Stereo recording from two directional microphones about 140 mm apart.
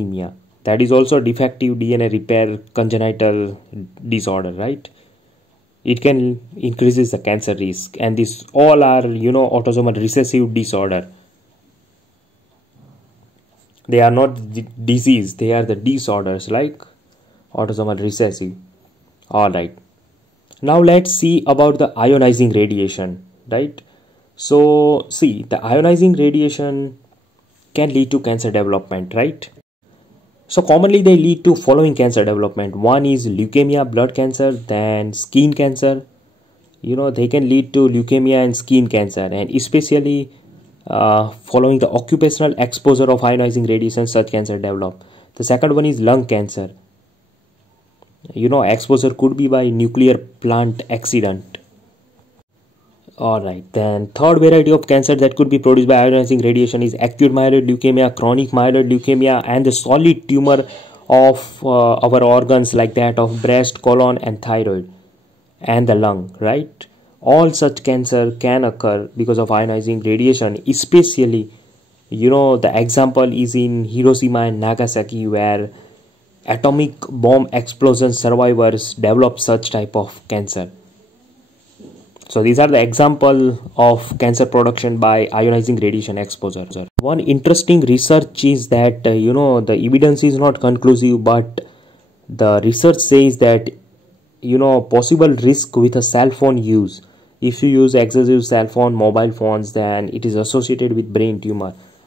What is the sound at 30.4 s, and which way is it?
A man's voice, 40° left (ahead or behind).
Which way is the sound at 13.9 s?
45° left (ahead or behind).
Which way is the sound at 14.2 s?
35° left (ahead or behind).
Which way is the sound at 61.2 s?
30° left (ahead or behind).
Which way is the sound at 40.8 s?
40° left (ahead or behind).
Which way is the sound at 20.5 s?
35° left (ahead or behind).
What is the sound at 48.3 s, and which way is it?
Speech, 40° left (ahead or behind).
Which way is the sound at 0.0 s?
40° left (ahead or behind).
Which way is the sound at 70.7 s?
45° left (ahead or behind).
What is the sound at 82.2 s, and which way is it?
Speech, 40° left (ahead or behind).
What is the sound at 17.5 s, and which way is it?
Speech, 30° left (ahead or behind).